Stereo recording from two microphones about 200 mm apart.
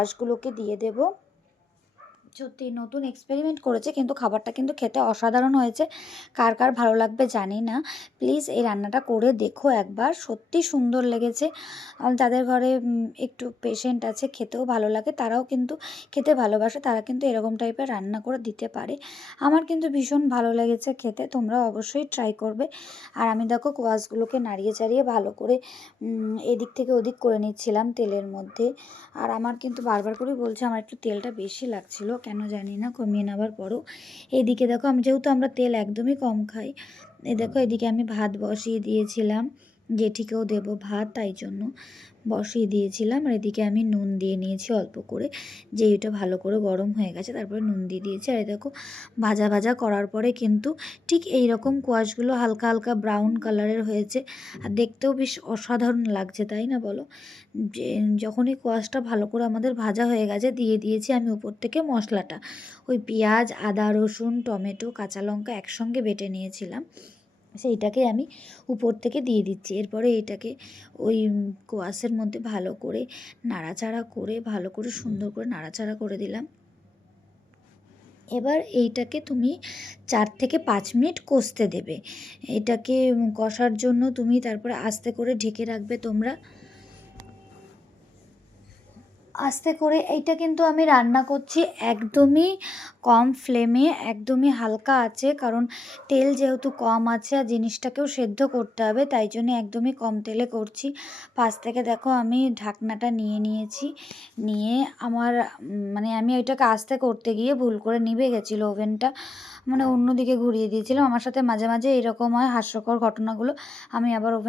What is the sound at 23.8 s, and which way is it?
Speech, 20° right (ahead or behind).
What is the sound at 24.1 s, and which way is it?
A woman's voice, 5° left (ahead or behind).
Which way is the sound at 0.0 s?
5° left (ahead or behind).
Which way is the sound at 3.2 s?
25° left (ahead or behind).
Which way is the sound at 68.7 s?
5° left (ahead or behind).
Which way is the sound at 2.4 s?
50° left (ahead or behind).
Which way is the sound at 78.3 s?
5° left (ahead or behind).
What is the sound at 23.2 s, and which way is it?
A woman's voice, 5° left (ahead or behind).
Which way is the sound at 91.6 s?
5° right (ahead or behind).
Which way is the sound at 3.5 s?
5° left (ahead or behind).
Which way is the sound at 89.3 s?
15° left (ahead or behind).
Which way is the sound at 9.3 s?
15° left (ahead or behind).